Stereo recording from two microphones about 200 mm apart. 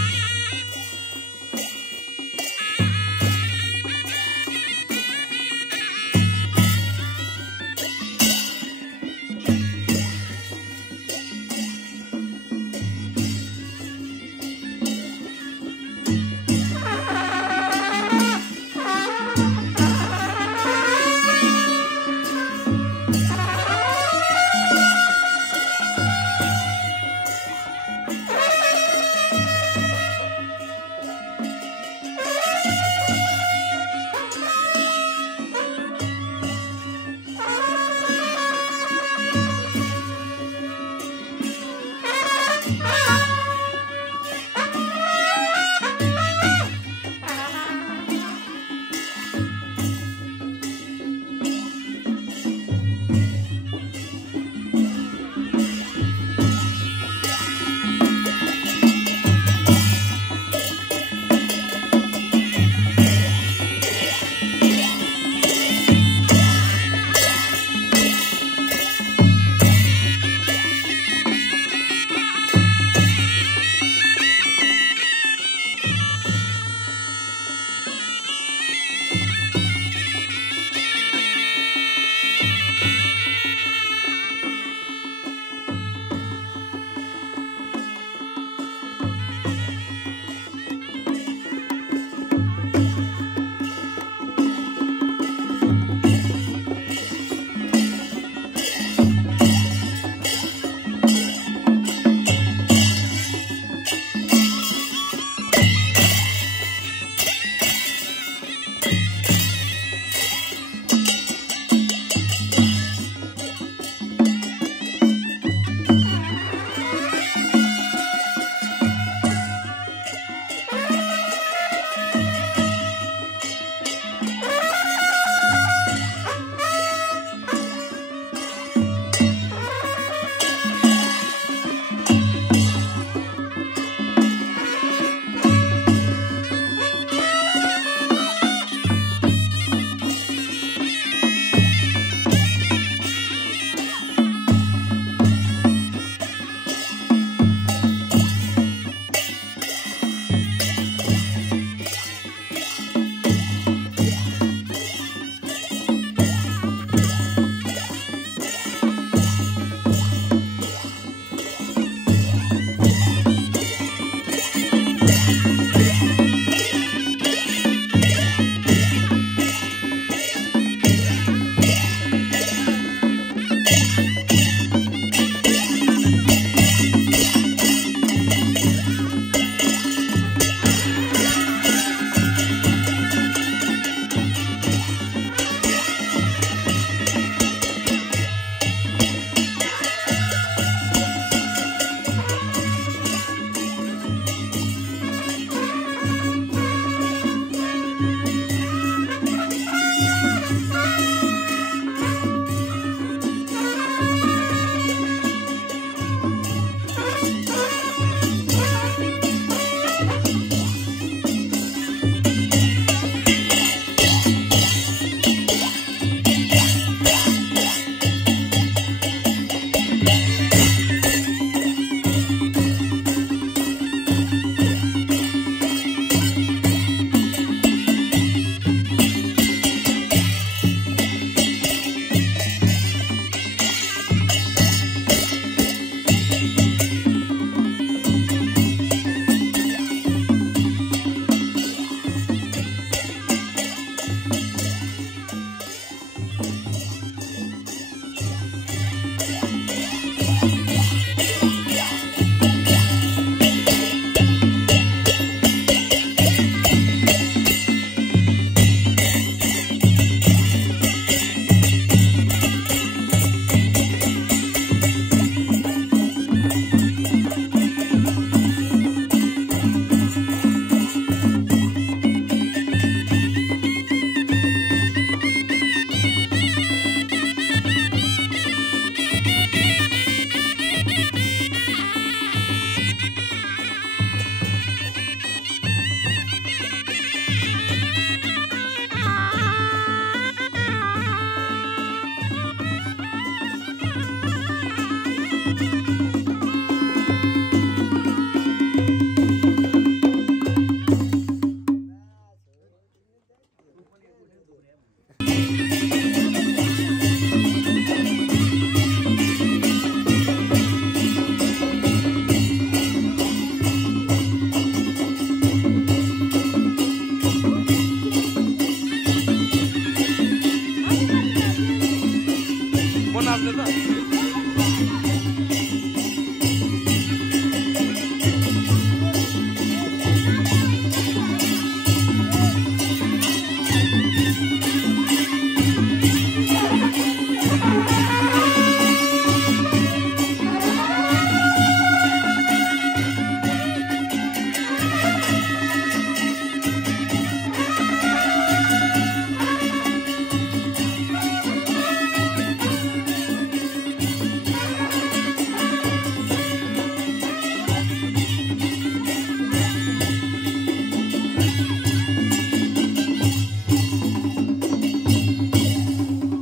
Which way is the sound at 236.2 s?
5° left (ahead or behind).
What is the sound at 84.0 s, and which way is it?
Music, 55° left (ahead or behind).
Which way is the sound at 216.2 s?
Centre (ahead or behind).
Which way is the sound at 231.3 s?
35° left (ahead or behind).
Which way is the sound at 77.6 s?
25° left (ahead or behind).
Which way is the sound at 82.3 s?
35° left (ahead or behind).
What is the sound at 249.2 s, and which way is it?
Music, 5° left (ahead or behind).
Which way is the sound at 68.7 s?
60° left (ahead or behind).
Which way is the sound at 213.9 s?
25° left (ahead or behind).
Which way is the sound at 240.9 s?
20° right (ahead or behind).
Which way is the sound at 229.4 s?
Centre (ahead or behind).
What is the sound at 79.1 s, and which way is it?
Music, 60° left (ahead or behind).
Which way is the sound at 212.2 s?
5° left (ahead or behind).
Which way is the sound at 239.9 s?
5° left (ahead or behind).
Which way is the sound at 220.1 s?
5° left (ahead or behind).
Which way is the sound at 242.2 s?
Centre (ahead or behind).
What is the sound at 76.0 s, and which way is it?
Music, 30° left (ahead or behind).